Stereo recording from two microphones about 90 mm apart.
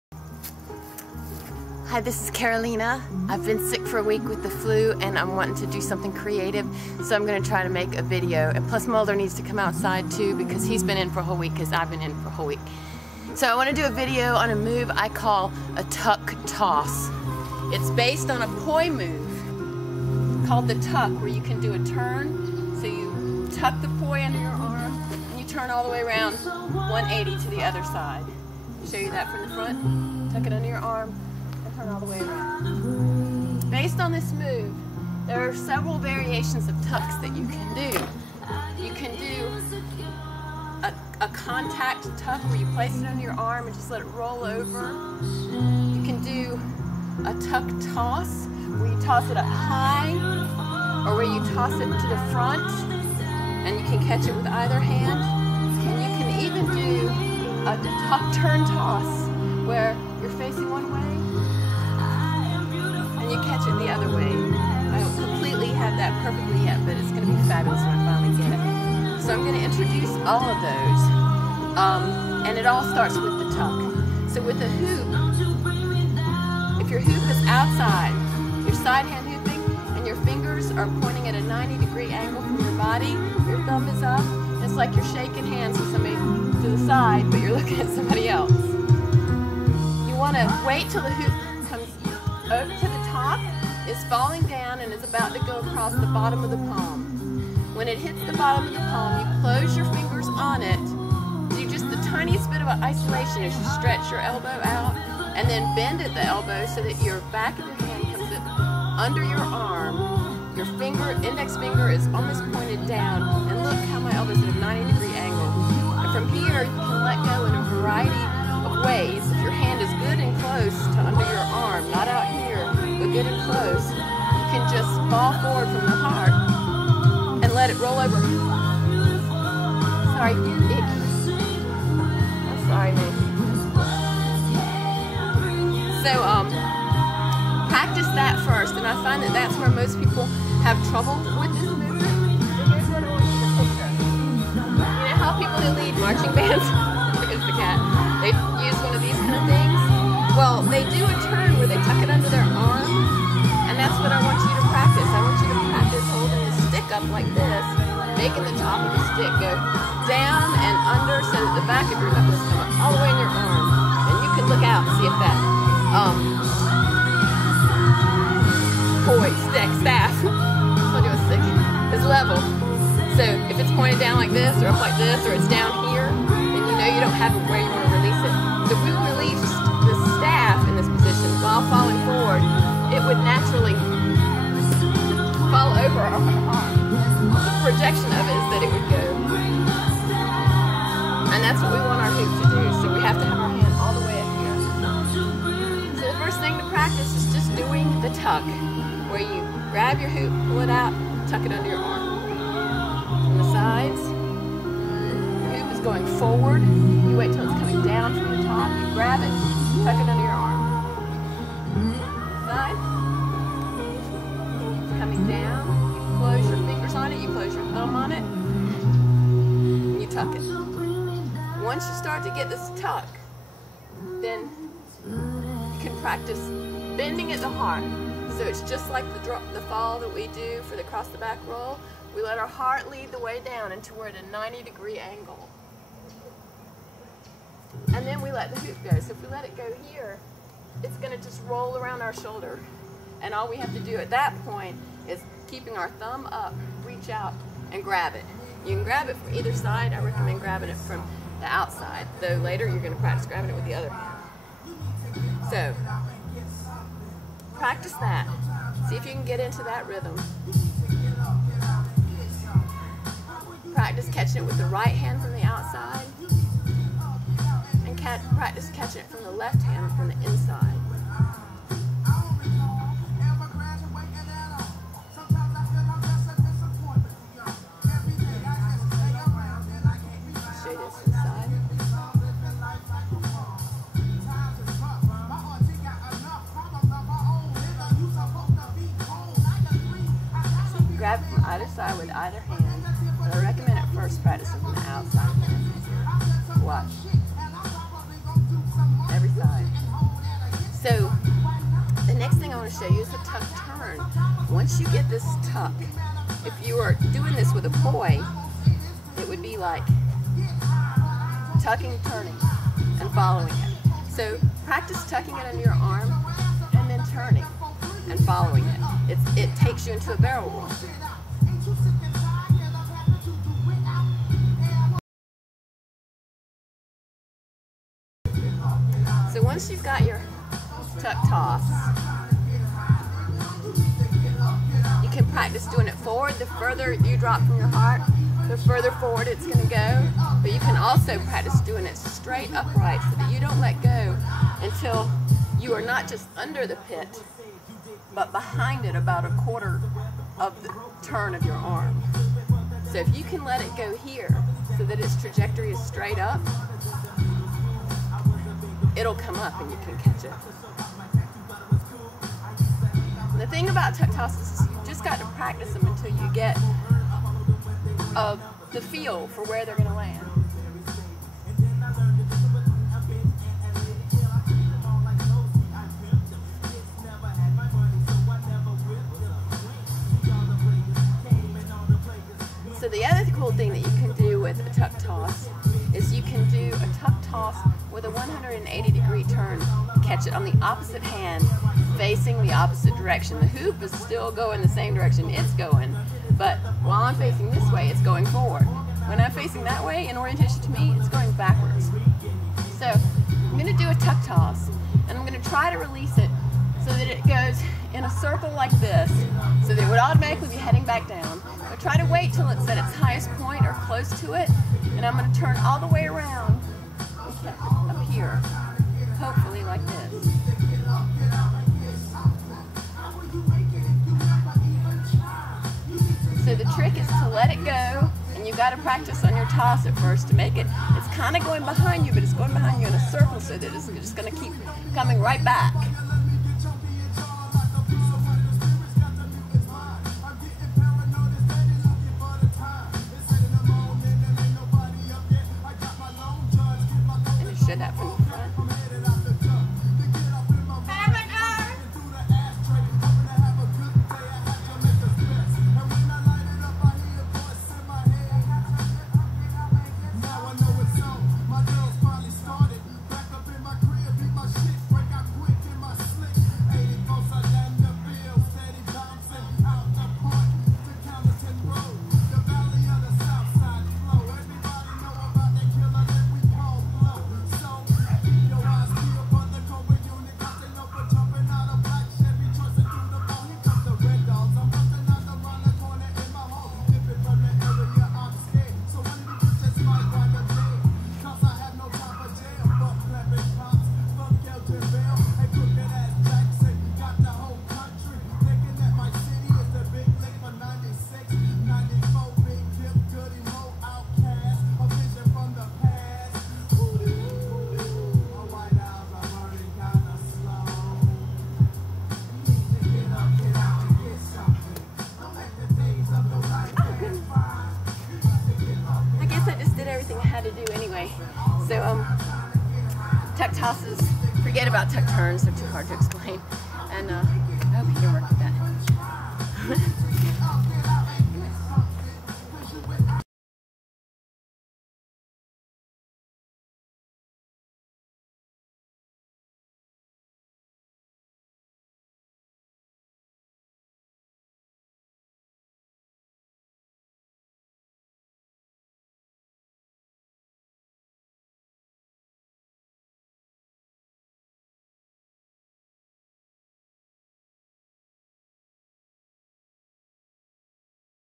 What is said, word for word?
Hi, this is Carolina. I've been sick for a week with the flu and I'm wanting to do something creative, so I'm going to try to make a video. And plus Mulder needs to come outside too because he's been in for a whole week because I've been in for a whole week. So I want to do a video on a move I call a tuck toss. It's based on a poi move called the tuck, where you can do a turn. So you tuck the poi under your arm and you turn all the way around one eighty to the other side. I'll show you that from the front. Tuck it under your arm. Turn all the way around. Based on this move, there are several variations of tucks that you can do. You can do a, a contact tuck where you place it under your arm and just let it roll over. You can do a tuck toss where you toss it up high, or where you toss it to the front and you can catch it with either hand. And you can even do a tuck turn toss where you're facing one way and you catch it the other way. I don't completely have that perfectly yet, but it's going to be fabulous when I finally get it. So I'm going to introduce all of those. Um, and it all starts with the tuck. So with a hoop, if your hoop is outside, you're side hand hooping, and your fingers are pointing at a ninety degree angle from your body, your thumb is up, it's like you're shaking hands with somebody to the side, but you're looking at somebody else. You want to wait till the hoop comes over to the top, is falling down, and is about to go across the bottom of the palm. When it hits the bottom of the palm, you close your fingers on it, do just the tiniest bit of isolation as you stretch your elbow out, and then bend at the elbow so that your back of your hand comes up under your arm. Your finger, index finger is almost pointed down, and look how my elbow's at a ninety degree angle. And from here, you can let go in a variety of ways. If your hand is good and close to under your arm, not out here, but good and close, you can just fall forward from the heart and let it roll over. Sorry, it, I'm sorry, man. So, um, practice that first, and I find that that's where most people have trouble with this movement. So here's what I want you to picture. You know how people who lead marching bands, look at the cat, they use one of these kind of things? Well, they do a turn where they tuck it under their arm, and that's what I want you to practice. I want you to practice holding the stick up like this, making the top of the stick go down and under so that the back of your knuckles come up all the way in your arm. And you can look out and see if that um, poi, stick, staff, I'll do a stick, is level. So if it's pointed down like this, or up like this, or it's down here, then you know you don't have it where you want to release it. So if we released the staff in this position while falling forward, it would naturally fall over our arm. The projection of it is that it would go. And that's what we want our hoop to do. So we have to have our hand all the way up here. So the first thing to practice is just doing the tuck, where you grab your hoop, pull it out, tuck it under your arm. From the sides, your hoop is going forward. You wait till it's coming down from the top. You grab it, tuck it under your arm. Side. It's coming down. You close your fingers on it. You close your thumb on it. And you tuck it. Once you start to get this tuck, then you can practice bending at the heart. So it's just like the drop, the fall that we do for the cross the back roll. We let our heart lead the way down until we're at a ninety degree angle. And then we let the hoop go. So if we let it go here, it's going to just roll around our shoulder. And all we have to do at that point is keeping our thumb up, reach out, and grab it. You can grab it from either side. I recommend grabbing it from the outside, though later you're going to practice grabbing it with the other hand. So, practice that. See if you can get into that rhythm. Practice catching it with the right hand from the outside, and catch, practice catching it from the left hand from the inside. Show this from the side. So you grab it from either side with either hand. But I recommend at first practicing from the outside. It's easier. Watch. Every side. So the next thing I want to show you is the tuck turn. Once you get this tuck, if you are doing this with a boy, it would be like tucking, turning, and following it. So practice tucking it under your arm and then turning and following it. It's, it takes you into a barrel roll. So once you've got your tuck toss, you can practice doing it forward. The further you drop from your heart, the further forward it's going to go. But you can also practice doing it straight upright so that you don't let go until you are not just under the pit, but behind it about a quarter of the turn of your arm. So if you can let it go here so that its trajectory is straight up, it'll come up and you can catch it. The thing about tuck tosses is you've just got to practice them until you get uh, the feel for where they're going to land. So the other cool thing that you can do with a tuck toss is you can do a tuck toss with a one hundred eighty degree turn. Catch it on the opposite hand, facing the opposite direction. The hoop is still going the same direction it's going, but while I'm facing this way, it's going forward. When I'm facing that way, in orientation to me, it's going backwards. So I'm going to do a tuck toss, and I'm going to try to release it so that it goes in a circle like this, so that it would automatically be heading back down. But try to wait till it's at its highest point or close to it, and I'm going to turn all the way around and catch it up here, hopefully like this. So the trick is to let it go, and you've got to practice on your toss at first to make it. It's kind of going behind you, but it's going behind you in a circle so that it's just going to keep coming right back. That from the front. So um, tuck tosses, forget about tuck turns, they're too hard to explain. And uh, I hope you can work with that.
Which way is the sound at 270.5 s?
5° left (ahead or behind).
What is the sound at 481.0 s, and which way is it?
Music, 15° left (ahead or behind).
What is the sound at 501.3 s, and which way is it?
Music, 15° left (ahead or behind).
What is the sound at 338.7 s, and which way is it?
Speech, centre (ahead or behind).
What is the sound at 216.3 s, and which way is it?
Music, centre (ahead or behind).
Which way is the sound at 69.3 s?
Centre (ahead or behind).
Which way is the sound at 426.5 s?
Centre (ahead or behind).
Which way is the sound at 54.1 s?
Centre (ahead or behind).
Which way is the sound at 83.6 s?
10° left (ahead or behind).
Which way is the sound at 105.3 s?
Centre (ahead or behind).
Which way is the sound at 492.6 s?
15° left (ahead or behind).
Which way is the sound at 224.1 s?
Centre (ahead or behind).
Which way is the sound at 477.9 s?
15° left (ahead or behind).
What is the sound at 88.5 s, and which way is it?
Music, 15° left (ahead or behind).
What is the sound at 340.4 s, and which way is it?
Speech, 5° left (ahead or behind).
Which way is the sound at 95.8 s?
Centre (ahead or behind).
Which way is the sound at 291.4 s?
15° left (ahead or behind).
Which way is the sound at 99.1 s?
Centre (ahead or behind).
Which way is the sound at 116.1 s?
Centre (ahead or behind).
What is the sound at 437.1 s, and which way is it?
Music, 15° left (ahead or behind).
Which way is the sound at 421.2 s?
15° left (ahead or behind).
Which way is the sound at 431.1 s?
Centre (ahead or behind).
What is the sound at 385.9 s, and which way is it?
Speech, centre (ahead or behind).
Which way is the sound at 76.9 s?
10° left (ahead or behind).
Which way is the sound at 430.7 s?
15° left (ahead or behind).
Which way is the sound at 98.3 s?
15° left (ahead or behind).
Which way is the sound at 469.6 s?
15° left (ahead or behind).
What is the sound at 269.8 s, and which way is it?
Speech, 15° left (ahead or behind).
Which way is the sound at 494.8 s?
15° left (ahead or behind).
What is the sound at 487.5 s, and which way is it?
Music, 15° left (ahead or behind).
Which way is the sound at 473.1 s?
20° left (ahead or behind).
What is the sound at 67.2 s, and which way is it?
Music, 10° left (ahead or behind).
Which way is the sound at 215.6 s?
15° left (ahead or behind).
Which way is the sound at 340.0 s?
15° left (ahead or behind).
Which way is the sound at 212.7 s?
15° left (ahead or behind).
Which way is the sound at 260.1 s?
15° left (ahead or behind).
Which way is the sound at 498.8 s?
15° left (ahead or behind).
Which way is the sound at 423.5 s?
15° left (ahead or behind).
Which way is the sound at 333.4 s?
15° left (ahead or behind).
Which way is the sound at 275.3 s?
15° left (ahead or behind).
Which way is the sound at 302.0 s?
Centre (ahead or behind).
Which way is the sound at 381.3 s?
15° left (ahead or behind).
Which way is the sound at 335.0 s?
Centre (ahead or behind).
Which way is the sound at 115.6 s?
15° left (ahead or behind).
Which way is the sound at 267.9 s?
Centre (ahead or behind).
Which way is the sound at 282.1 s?
15° left (ahead or behind).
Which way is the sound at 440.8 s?
20° left (ahead or behind).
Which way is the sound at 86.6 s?
Centre (ahead or behind).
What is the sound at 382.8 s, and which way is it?
Music, centre (ahead or behind).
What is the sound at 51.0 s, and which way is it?
Music, centre (ahead or behind).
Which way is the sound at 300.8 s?
Centre (ahead or behind).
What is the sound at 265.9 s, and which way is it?
Music, 15° left (ahead or behind).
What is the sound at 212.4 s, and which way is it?
Music, centre (ahead or behind).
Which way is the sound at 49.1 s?
Centre (ahead or behind).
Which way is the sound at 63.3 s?
Centre (ahead or behind).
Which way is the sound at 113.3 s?
15° left (ahead or behind).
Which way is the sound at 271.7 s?
15° left (ahead or behind).